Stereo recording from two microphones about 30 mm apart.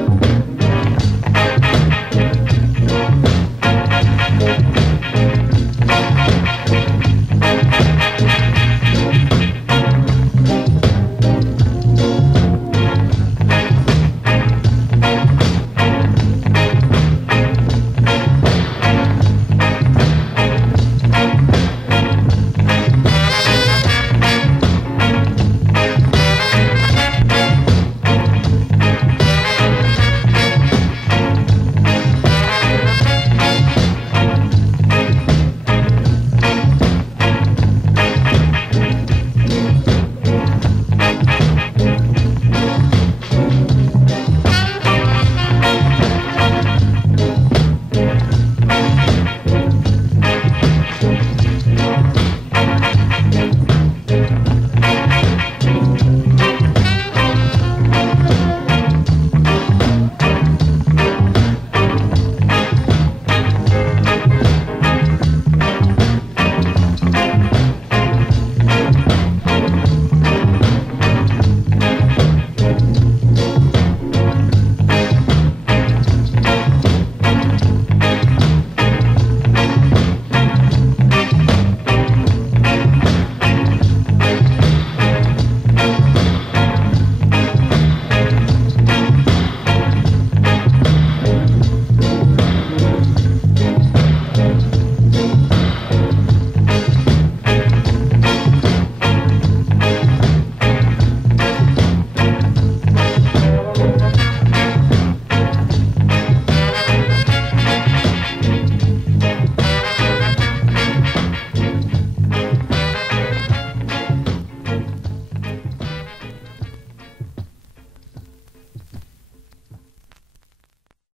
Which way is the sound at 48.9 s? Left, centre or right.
Centre.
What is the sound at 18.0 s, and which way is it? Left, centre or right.
Music, left.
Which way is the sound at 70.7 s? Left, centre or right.
Left.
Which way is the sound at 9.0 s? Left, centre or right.
Left.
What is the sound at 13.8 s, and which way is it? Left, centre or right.
Music, centre.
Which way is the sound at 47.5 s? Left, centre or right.
Left.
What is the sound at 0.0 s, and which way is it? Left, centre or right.
Music, left.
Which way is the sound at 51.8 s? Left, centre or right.
Left.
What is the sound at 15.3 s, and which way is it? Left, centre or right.
Music, left.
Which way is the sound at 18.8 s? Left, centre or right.
Centre.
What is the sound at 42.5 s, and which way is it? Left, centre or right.
Music, left.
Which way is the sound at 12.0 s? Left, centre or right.
Centre.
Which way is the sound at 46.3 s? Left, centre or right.
Centre.